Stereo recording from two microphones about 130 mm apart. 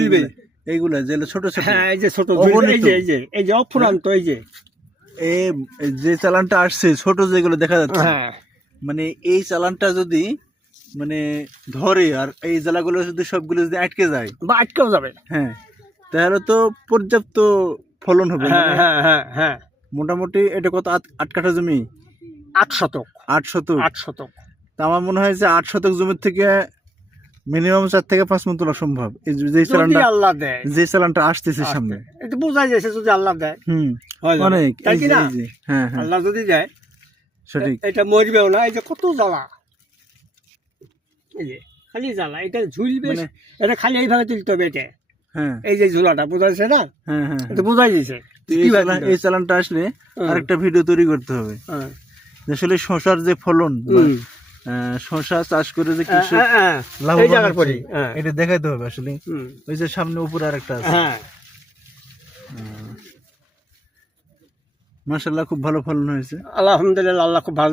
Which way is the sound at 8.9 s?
5° right (ahead or behind).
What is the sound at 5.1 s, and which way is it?
Speech, 20° right (ahead or behind).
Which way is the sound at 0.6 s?
10° right (ahead or behind).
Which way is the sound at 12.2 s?
Centre (ahead or behind).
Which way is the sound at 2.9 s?
85° right.